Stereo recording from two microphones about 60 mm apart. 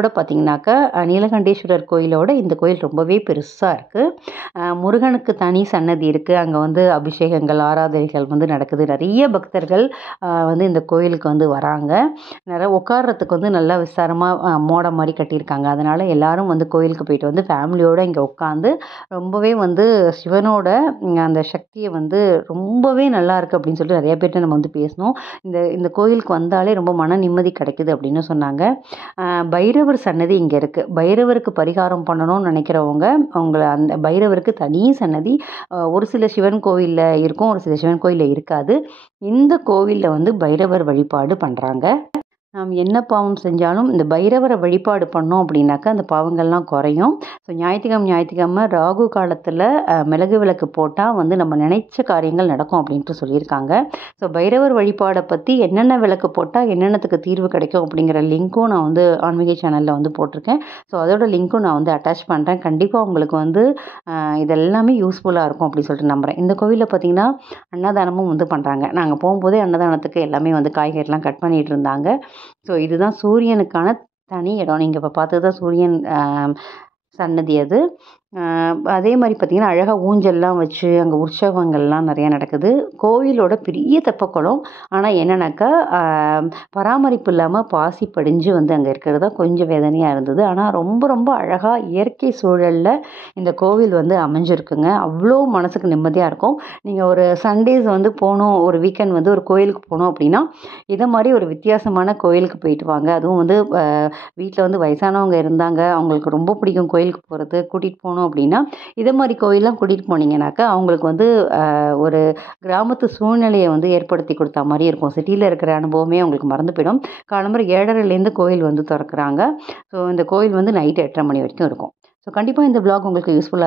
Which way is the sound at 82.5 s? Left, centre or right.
Right.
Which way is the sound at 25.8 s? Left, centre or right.
Right.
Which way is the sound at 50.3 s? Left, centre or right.
Right.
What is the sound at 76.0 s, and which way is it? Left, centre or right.
A woman's voice, right.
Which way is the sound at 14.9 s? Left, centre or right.
Right.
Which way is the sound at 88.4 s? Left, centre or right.
Right.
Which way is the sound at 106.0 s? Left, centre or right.
Right.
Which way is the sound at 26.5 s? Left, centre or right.
Right.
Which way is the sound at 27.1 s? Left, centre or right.
Right.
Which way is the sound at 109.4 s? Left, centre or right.
Right.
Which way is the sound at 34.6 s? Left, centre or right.
Right.